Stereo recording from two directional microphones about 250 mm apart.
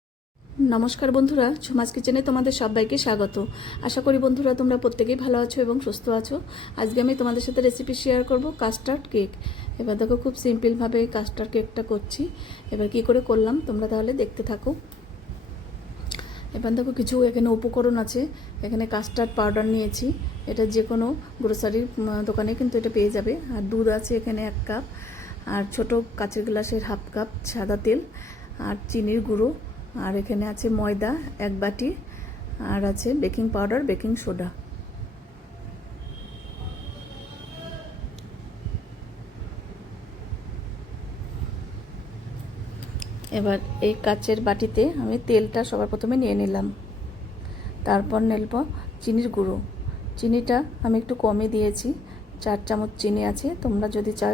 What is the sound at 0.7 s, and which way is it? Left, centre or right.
A woman's voice, left.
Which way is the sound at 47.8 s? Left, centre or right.
Centre.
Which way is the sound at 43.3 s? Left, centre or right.
Centre.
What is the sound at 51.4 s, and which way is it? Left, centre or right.
A woman's voice, centre.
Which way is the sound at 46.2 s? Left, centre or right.
Centre.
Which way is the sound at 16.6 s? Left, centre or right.
Centre.